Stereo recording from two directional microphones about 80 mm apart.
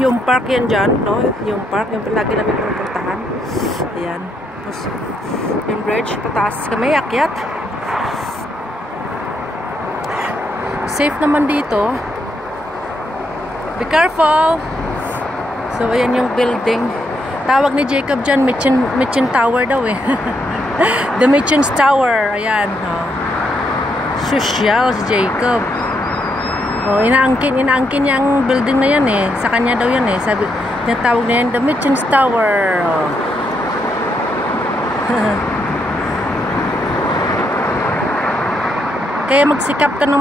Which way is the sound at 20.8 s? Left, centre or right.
Centre.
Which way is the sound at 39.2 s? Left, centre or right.
Centre.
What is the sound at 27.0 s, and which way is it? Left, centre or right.
Speech, centre.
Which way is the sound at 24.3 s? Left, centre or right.
Centre.